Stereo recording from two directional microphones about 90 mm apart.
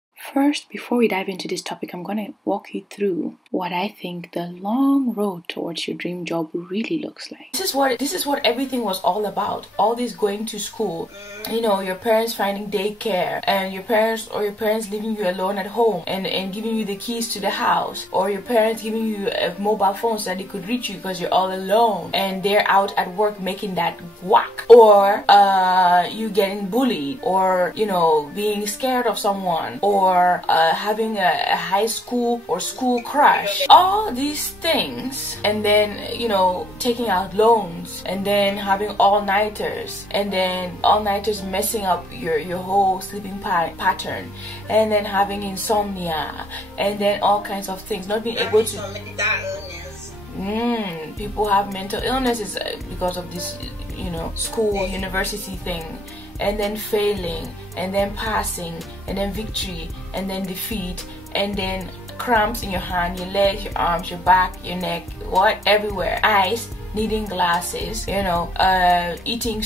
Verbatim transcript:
First, before we dive into this topic, I'm going to walk you through what I think the long road towards your dream job really looks like. This is what this is what everything was all about. All this going to school, you know, your parents finding daycare, and your parents or your parents leaving you alone at home and, and giving you the keys to the house, or your parents giving you a mobile phone so that they could reach you because you're all alone and they're out at work making that whack, or uh, you getting bullied, or, you know, being scared of someone, or or uh, having a, a high school or school crush. All these things, and then, you know, taking out loans, and then having all-nighters, and then all-nighters messing up your, your whole sleeping pa pattern, and then having insomnia, and then all kinds of things, not being able to... Mm, people have mental illnesses because of this, you know, school, university thing. And then failing, and then passing, and then victory, and then defeat, and then cramps in your hand, your legs, your arms, your back, your neck, what, everywhere. Eyes needing glasses, you know, uh, eating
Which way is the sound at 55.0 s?
25° left (ahead or behind).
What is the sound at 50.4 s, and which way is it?
Speech, 20° left (ahead or behind).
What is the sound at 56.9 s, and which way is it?
Speech, 15° left (ahead or behind).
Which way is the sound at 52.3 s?
20° left (ahead or behind).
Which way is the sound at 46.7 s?
15° left (ahead or behind).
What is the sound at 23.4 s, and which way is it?
A woman's voice, 20° left (ahead or behind).